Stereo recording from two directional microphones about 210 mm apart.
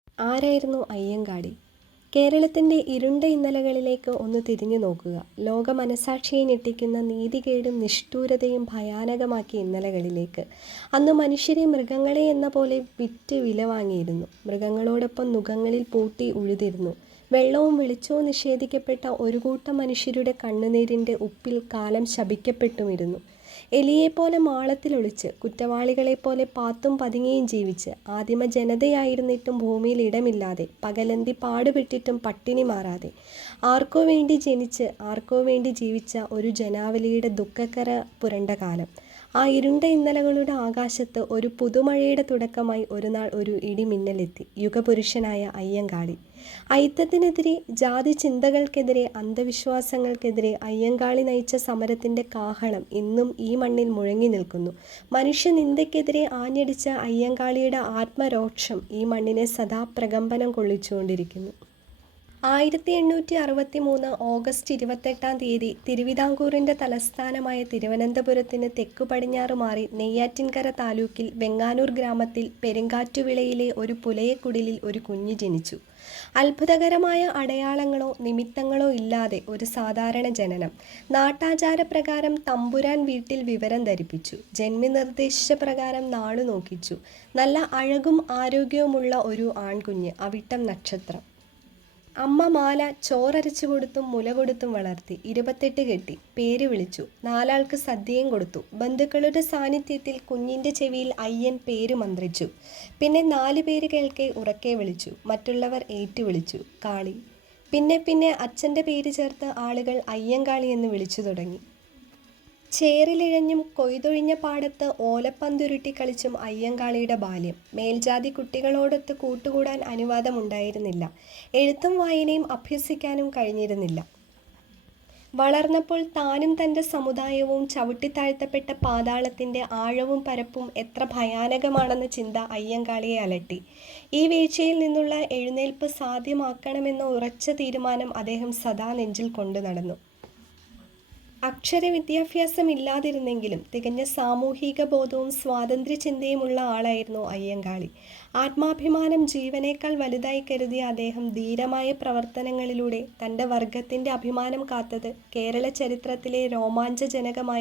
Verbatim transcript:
ആരായിരുന്നു അയ്യങ്കാളി? കേരളത്തിൻ്റെ ഇരുണ്ട ഇന്നലകളിലേക്ക് ഒന്ന് തിരിഞ്ഞു നോക്കുക. ലോക മനസാക്ഷിയെ ഞെട്ടിക്കുന്ന നീതികേടും നിഷ്ഠൂരതയും ഭയാനകമാക്കിയ ഇന്നലകളിലേക്ക്. അന്ന് മനുഷ്യരെ മൃഗങ്ങളെ എന്ന പോലെ വിറ്റ് വില വാങ്ങിയിരുന്നു. മൃഗങ്ങളോടൊപ്പം നുകങ്ങളിൽ പൂട്ടി ഉഴുതിരുന്നു. വെള്ളവും വെളിച്ചവും നിഷേധിക്കപ്പെട്ട ഒരു കൂട്ടം മനുഷ്യരുടെ കണ്ണുനീരിൻ്റെ ഉപ്പിൽ കാലം ശപിക്കപ്പെട്ടുമിരുന്നു. എലിയെപ്പോലെ മാളത്തിലൊളിച്ച്, കുറ്റവാളികളെപ്പോലെ പാത്തും പതുങ്ങിയും ജീവിച്ച്, ആദിമ ജനതയായിരുന്നിട്ടും ഭൂമിയിൽ ഇടമില്ലാതെ, പകലന്തി പാടുപെട്ടിട്ടും പട്ടിണി മാറാതെ, ആർക്കോ വേണ്ടി ജനിച്ച് ആർക്കോ വേണ്ടി ജീവിച്ച ഒരു ജനാവലിയുടെ ദുഃഖക്കര പുരണ്ട കാലം. ആ ഇരുണ്ട ഇന്നലകളുടെ ആകാശത്ത് ഒരു പുതുമഴയുടെ തുടക്കമായി ഒരു നാൾ ഒരു ഇടിമിന്നലെത്തി. യുഗപുരുഷനായ അയ്യങ്കാളി. അയിത്തത്തിനെതിരെ, ജാതി ചിന്തകൾക്കെതിരെ, അന്ധവിശ്വാസങ്ങൾക്കെതിരെ അയ്യങ്കാളി നയിച്ച സമരത്തിൻ്റെ കാഹളം ഇന്നും ഈ മണ്ണിൽ മുഴങ്ങി നിൽക്കുന്നു. മനുഷ്യനിന്ദയ്ക്കെതിരെ ആഞ്ഞടിച്ച അയ്യങ്കാളിയുടെ ആത്മരോക്ഷം ഈ മണ്ണിനെ സദാ പ്രകമ്പനം കൊള്ളിച്ചുകൊണ്ടിരിക്കുന്നു. ആയിരത്തി എണ്ണൂറ്റി അറുപത്തി മൂന്ന് ഓഗസ്റ്റ് ഇരുപത്തെട്ടാം തീയതി തിരുവിതാംകൂറിൻ്റെ തലസ്ഥാനമായ തിരുവനന്തപുരത്തിന് തെക്കു പടിഞ്ഞാറ് മാറി നെയ്യാറ്റിൻകര താലൂക്കിൽ വെങ്ങാനൂർ ഗ്രാമത്തിൽ പെരുങ്കാറ്റുവിളയിലെ ഒരു പുലയക്കുടിലിൽ ഒരു കുഞ്ഞ് ജനിച്ചു. അത്ഭുതകരമായ അടയാളങ്ങളോ നിമിത്തങ്ങളോ ഇല്ലാതെ ഒരു സാധാരണ ജനനം. നാട്ടാചാരപ്രകാരം തമ്പുരാൻ വീട്ടിൽ വിവരം ധരിപ്പിച്ചു. ജന്മി നിർദ്ദേശിച്ച പ്രകാരം നാളു നോക്കിച്ചു. നല്ല അഴകും ആരോഗ്യവുമുള്ള ഒരു ആൺകുഞ്ഞ്, അവിട്ടം നക്ഷത്രം. അമ്മ മാല ചോറരച്ചു കൊടുത്തും മുല കൊടുത്തും വളർത്തി. ഇരുപത്തെട്ട് കെട്ടി, പേര് വിളിച്ചു. നാലാൾക്ക് സദ്യയും കൊടുത്തു. ബന്ധുക്കളുടെ സാന്നിധ്യത്തിൽ കുഞ്ഞിൻ്റെ ചെവിയിൽ അയ്യൻ പേര് മന്ത്രിച്ചു. പിന്നെ നാല് പേര് കേൾക്കെ ഉറക്കെ വിളിച്ചു. മറ്റുള്ളവർ ഏറ്റുവിളിച്ചു കാളി. പിന്നെ പിന്നെ അച്ഛൻ്റെ പേര് ചേർത്ത് ആളുകൾ അയ്യങ്കാളി എന്ന് വിളിച്ചു തുടങ്ങി. ചേറിലിഴഞ്ഞും കൊയ്തൊഴിഞ്ഞ പാടത്ത് ഓലപ്പന്തുരുട്ടി കളിച്ചും അയ്യങ്കാളിയുടെ ബാല്യം. മേൽജാതി കുട്ടികളോടൊത്ത് കൂട്ടുകൂടാൻ അനുവാദമുണ്ടായിരുന്നില്ല. എഴുത്തും വായനയും അഭ്യസിക്കാനും കഴിഞ്ഞിരുന്നില്ല. വളർന്നപ്പോൾ താനും തൻ്റെ സമുദായവും ചവിട്ടിത്താഴ്ത്തപ്പെട്ട പാതാളത്തിൻ്റെ ആഴവും പരപ്പും എത്ര ഭയാനകമാണെന്ന ചിന്ത അയ്യങ്കാളിയെ അലട്ടി. ഈ വീഴ്ചയിൽ നിന്നുള്ള എഴുന്നേൽപ്പ് സാധ്യമാക്കണമെന്ന ഉറച്ച തീരുമാനം അദ്ദേഹം സദാ നെഞ്ചിൽ കൊണ്ടു നടന്നു. അക്ഷര വിദ്യാഭ്യാസം ഇല്ലാതിരുന്നെങ്കിലും തികഞ്ഞ സാമൂഹിക ബോധവും സ്വാതന്ത്ര്യ ചിന്തയുമുള്ള ആളായിരുന്നു അയ്യങ്കാളി. ആത്മാഭിമാനം ജീവനേക്കാൾ വലുതായി കരുതിയ അദ്ദേഹം ധീരമായ പ്രവർത്തനങ്ങളിലൂടെ തൻ്റെ വർഗത്തിൻ്റെ അഭിമാനം കാത്തത് കേരള ചരിത്രത്തിലെ രോമാഞ്ചജനകമായ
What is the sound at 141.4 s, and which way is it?
Speech, 30° right (ahead or behind).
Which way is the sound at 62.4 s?
30° right (ahead or behind).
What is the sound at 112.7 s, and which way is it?
A woman's voice, 35° right (ahead or behind).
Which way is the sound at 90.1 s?
30° right (ahead or behind).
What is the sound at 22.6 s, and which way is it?
Speech, 25° right (ahead or behind).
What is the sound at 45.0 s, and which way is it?
A woman's voice, 30° right (ahead or behind).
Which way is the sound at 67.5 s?
30° right (ahead or behind).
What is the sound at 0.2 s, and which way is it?
Speech, 30° right (ahead or behind).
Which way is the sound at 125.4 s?
30° right (ahead or behind).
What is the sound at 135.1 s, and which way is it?
A woman's voice, 30° right (ahead or behind).